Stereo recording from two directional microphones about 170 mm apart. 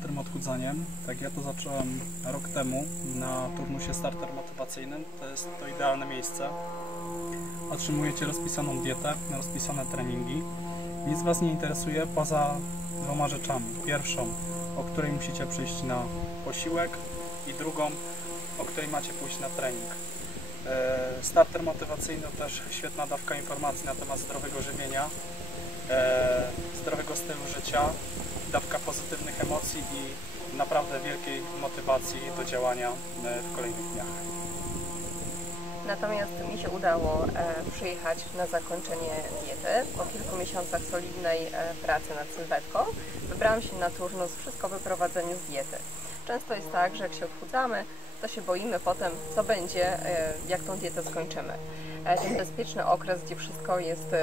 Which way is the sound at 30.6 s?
10° left (ahead or behind).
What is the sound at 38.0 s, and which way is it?
Speech, 10° right (ahead or behind).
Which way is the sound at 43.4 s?
10° right (ahead or behind).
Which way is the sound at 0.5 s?
15° left (ahead or behind).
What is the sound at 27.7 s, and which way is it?
Speech, 15° left (ahead or behind).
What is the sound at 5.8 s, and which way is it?
Speech, 10° left (ahead or behind).